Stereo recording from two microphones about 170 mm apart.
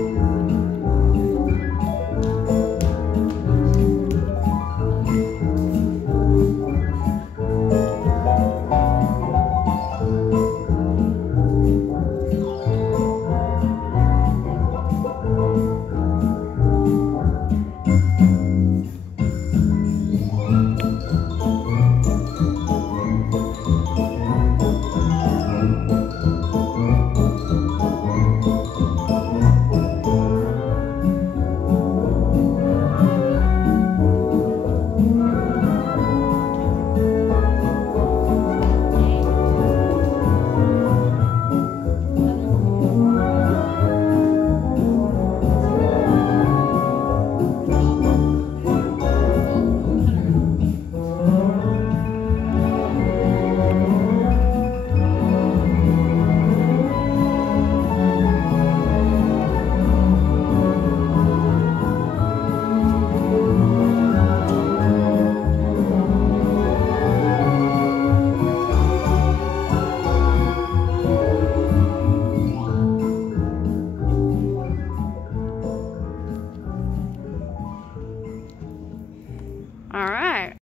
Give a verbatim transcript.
All right.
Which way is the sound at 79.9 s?
10° left (ahead or behind).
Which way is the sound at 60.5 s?
30° left (ahead or behind).